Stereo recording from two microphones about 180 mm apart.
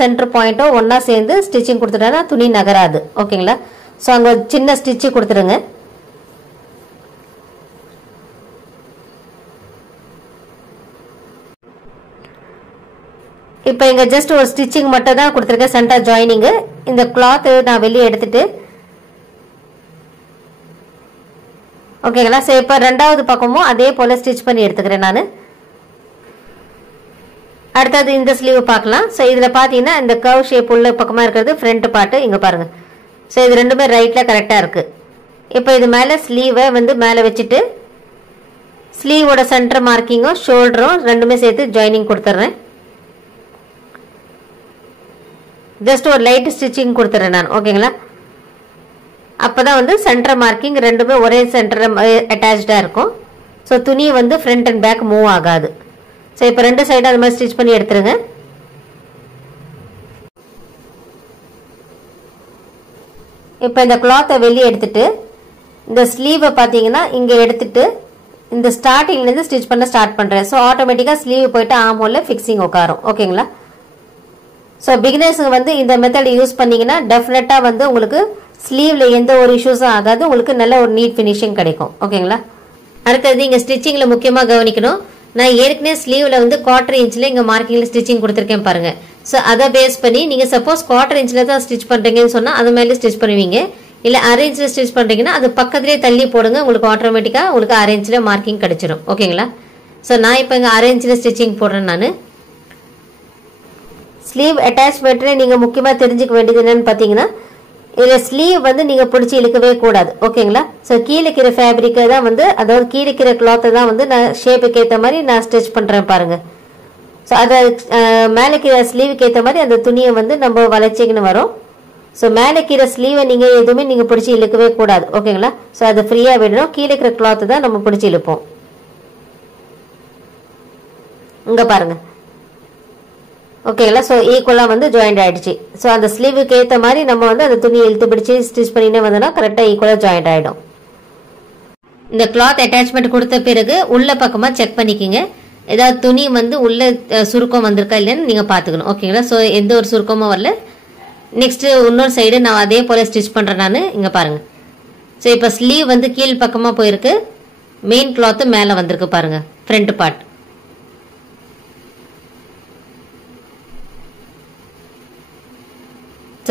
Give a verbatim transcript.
Centre பாயிண்ட்டும் ஒன்றா சேர்ந்து ஸ்டிச்சிங் கொடுத்துட்டோன்னா துணி நகராது. ஓகேங்களா? ஸோ அங்கே சின்ன ஸ்டிச்சு கொடுத்துருங்க. இப்போ இங்கே ஜஸ்ட் ஒரு ஸ்டிச்சிங் மட்டும் தான் கொடுத்துருக்கேன், சென்டர் ஜாயினிங்கு. இந்த கிளாத்து நான் வெளியே எடுத்துட்டு ஓகேங்களா? ஸோ இப்போ ரெண்டாவது பக்கமும் அதே போல் ஸ்டிச் பண்ணி எடுத்துக்கிறேன் நான். அடுத்தது இந்த ஸ்லீவ் பார்க்கலாம். ஸோ இதில் பார்த்தீங்கன்னா இந்த கர்வ் ஷேப் உள்ள பக்கமாக இருக்கிறது ஃப்ரண்ட் பார்ட்டு. இங்கே பாருங்கள். ஸோ இது ரெண்டுமே ரைட்டில் கரெக்டாக இருக்குது. இப்போ இது மேலே ஸ்லீவை வந்து மேலே வச்சுட்டு ஸ்லீவோட சென்டர் மார்க்கிங்கும் ஷோல்டரும் ரெண்டுமே சேர்த்து ஜாயினிங் கொடுத்துட்றேன். ஜஸ்ட் ஒரு லைட் ஸ்டிச்சிங் கொடுத்துறேன் நான். ஓகேங்களா? அப்போதான் வந்து சென்டர் மார்க்கிங் ரெண்டுமே ஒரே சென்டர் அட்டாச்சாக இருக்கும். ஸோ துணி வந்து ஃப்ரண்ட் அண்ட் பேக் மூவ் ஆகாது. ஸோ இப்போ ரெண்டு சைடும் அது மாதிரி ஸ்டிச் பண்ணி எடுத்துருங்க. இப்போ இந்த கிளாத்தை வெளியே எடுத்துட்டு இந்த ஸ்லீவை பார்த்தீங்கன்னா இங்கே எடுத்துட்டு இந்த ஸ்டார்டிங்லேருந்து ஸ்டிச் பண்ண ஸ்டார்ட் பண்ணுறேன். ஸோ ஆட்டோமேட்டிக்காக ஸ்லீவ் போயிட்டு ஆம் ஹோலில் ஃபிக்ஸிங் உட்காரும். ஓகேங்களா? ஸோ பிகினர்ஸுங்க வந்து இந்த மெத்தட் யூஸ் பண்ணிங்கன்னா டெஃபினட்டாக வந்து உங்களுக்கு ஸ்லீவில் எந்த ஒரு இஷ்யூஸும் ஆகாது. உங்களுக்கு நல்ல ஒரு நீட் ஃபினிஷிங் கிடைக்கும். ஓகேங்களா? அடுத்தது இங்கே ஸ்டிச்சிங்கில் முக்கியமாக கவனிக்கணும். நான் ஏற்கனவே ஸ்லீவில் வந்து குவார்டர் இன்ச்சில் இங்கே மார்க்கிங்கில் ஸ்டிச்சிங் கொடுத்துருக்கேன் பாருங்கள். ஸோ அதை பேஸ் பண்ணி நீங்கள் சப்போஸ் குவார்டர் இன்ச்சில் தான் ஸ்டிச் பண்ணுறீங்கன்னு சொன்னால் அது மேலே ஸ்டிச் பண்ணுவீங்க. இல்லை அரை இன்ச்சில் ஸ்டிச் பண்ணுறீங்கன்னா அது பக்கத்துலேயே தள்ளி போடுங்க. உங்களுக்கு ஆட்டோமேட்டிக்காக உங்களுக்கு அரை இன்ச்சில் மார்க்கிங் கிடச்சிடும். ஓகேங்களா? ஸோ நான் இப்போ இங்கே அரை இன்ச்சில் ஸ்டிச்சிங் போடுறேன் நான். ஸ்லீவ் அட்டாச்மெண்ட்ல நீங்க முக்கியமா தெரிஞ்சுக்க வேண்டியது என்னன்னு பாத்தீங்கன்னா இதுல ஸ்லீவ் வந்து நீங்க பிடிச்சி இழுக்கவே கூடாது. ஓகேங்களா? ஸோ கீழே இருக்கிற ஃபேப்ரிக்கை தான் வந்து அதாவது கீழே இருக்கிற கிளாத்தை தான் வந்து நான் ஷேப்புக்கு ஏற்ற மாதிரி நான் ஸ்டிச் பண்றேன் பாருங்க. ஸோ அதை மேலே கீழே ஸ்லீவுக்கு ஏற்ற மாதிரி அந்த துணியை வந்து நம்ம வளைச்சிக்கின்னு வரும். ஸோ மேலே கீழே ஸ்லீவை நீங்க எதுவுமே நீங்க பிடிச்சி இழுக்கவே கூடாது. ஓகேங்களா? ஸோ அது ஃப்ரீயா விடணும். கீழே இருக்கிற கிளாத்தை தான் நம்ம பிடிச்சி இழுப்போம். இங்க பாருங்க. ஓகேங்களா? ஸோ ஈக்குவலாக வந்து ஜாயிண்ட் ஆகிடுச்சு. ஸோ அந்த ஸ்லீவுக்கு ஏற்ற மாதிரி நம்ம வந்து அந்த துணியை இழுத்து பிடிச்சி ஸ்டிச் பண்ணினே வந்தோம்னா கரெக்டாக ஈக்குவலாக ஜாயிண்ட் ஆகிடும். இந்த கிளாத் அட்டாச்மெண்ட் கொடுத்த பிறகு உள்ள பக்கமாக செக் பண்ணிக்கிங்க. ஏதாவது துணி வந்து உள்ள சுருக்கம் வந்திருக்கா இல்லைன்னு நீங்கள் பார்த்துக்கணும். ஓகேங்களா? ஸோ எந்த ஒரு சுருக்கமும் வரல. நெக்ஸ்ட் இன்னொரு சைடு நான் அதே போல் ஸ்டிச் பண்ணுறேன் நான். இங்கே பாருங்கள். ஸோ இப்போ ஸ்லீவ் வந்து கீழ் பக்கமாக போயிருக்கு, மெயின் கிளாத்து மேலே வந்திருக்கு பாருங்கள் ஃப்ரண்ட் பார்ட்.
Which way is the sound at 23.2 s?
10° right (ahead or behind).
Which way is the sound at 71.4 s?
5° left (ahead or behind).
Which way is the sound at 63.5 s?
5° left (ahead or behind).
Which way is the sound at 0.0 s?
5° left (ahead or behind).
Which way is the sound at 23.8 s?
5° left (ahead or behind).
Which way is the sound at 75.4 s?
5° left (ahead or behind).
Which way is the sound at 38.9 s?
Centre (ahead or behind).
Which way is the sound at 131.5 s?
5° left (ahead or behind).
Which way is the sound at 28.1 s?
5° left (ahead or behind).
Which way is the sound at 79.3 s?
Centre (ahead or behind).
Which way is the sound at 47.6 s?
5° left (ahead or behind).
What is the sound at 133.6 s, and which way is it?
A woman's voice, centre (ahead or behind).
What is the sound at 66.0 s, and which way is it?
A woman's voice, 5° left (ahead or behind).